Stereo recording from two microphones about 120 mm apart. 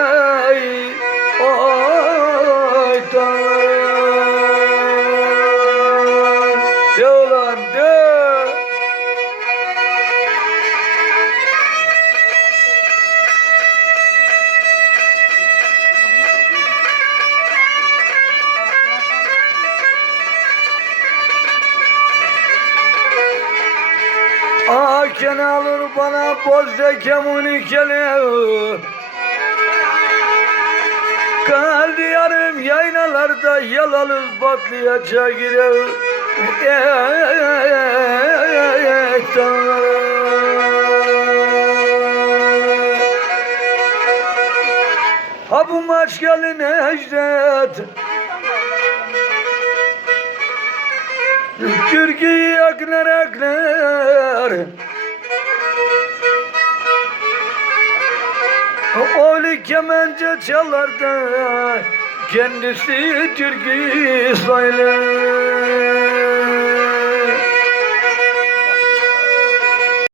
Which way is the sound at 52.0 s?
20° left (ahead or behind).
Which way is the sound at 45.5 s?
20° left (ahead or behind).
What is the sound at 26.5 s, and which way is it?
Carnatic music, 25° left (ahead or behind).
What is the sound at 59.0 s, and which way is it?
Speech, 20° left (ahead or behind).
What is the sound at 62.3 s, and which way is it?
Music, 15° left (ahead or behind).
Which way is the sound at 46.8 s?
20° left (ahead or behind).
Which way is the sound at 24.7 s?
20° left (ahead or behind).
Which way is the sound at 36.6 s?
15° left (ahead or behind).